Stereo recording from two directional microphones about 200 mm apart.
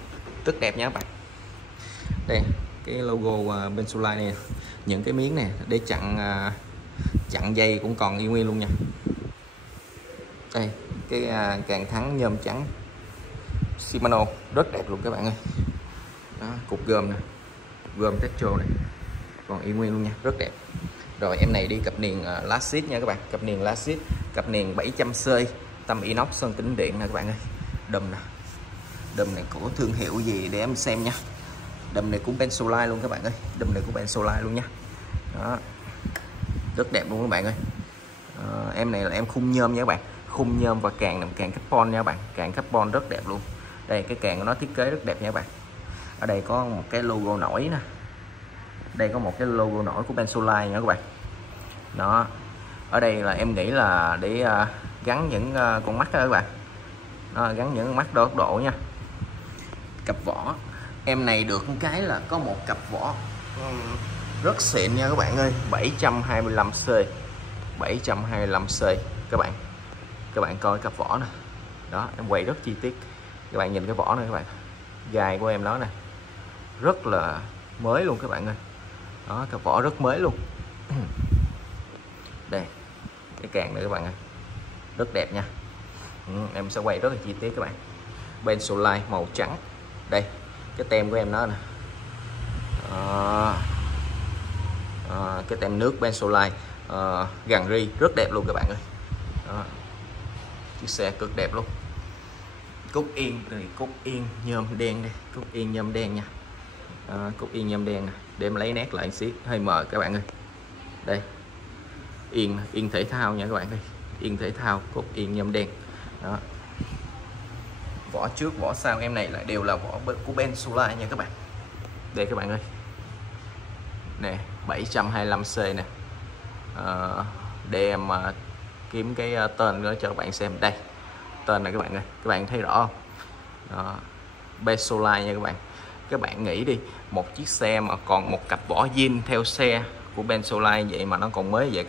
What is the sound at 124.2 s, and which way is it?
A man's voice, 5° right (ahead or behind).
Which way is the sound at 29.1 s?
15° right (ahead or behind).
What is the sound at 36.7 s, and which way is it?
A man's voice, 20° right (ahead or behind).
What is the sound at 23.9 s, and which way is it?
Speech, centre (ahead or behind).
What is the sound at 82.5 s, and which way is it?
Speech, 5° right (ahead or behind).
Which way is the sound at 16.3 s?
15° right (ahead or behind).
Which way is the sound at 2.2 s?
20° right (ahead or behind).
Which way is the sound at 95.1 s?
5° right (ahead or behind).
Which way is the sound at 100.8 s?
Centre (ahead or behind).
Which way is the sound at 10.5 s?
20° right (ahead or behind).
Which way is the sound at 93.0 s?
5° right (ahead or behind).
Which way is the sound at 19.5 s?
20° right (ahead or behind).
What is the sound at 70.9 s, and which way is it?
Speech, 5° right (ahead or behind).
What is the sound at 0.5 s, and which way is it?
Speech, 5° right (ahead or behind).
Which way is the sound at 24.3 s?
10° right (ahead or behind).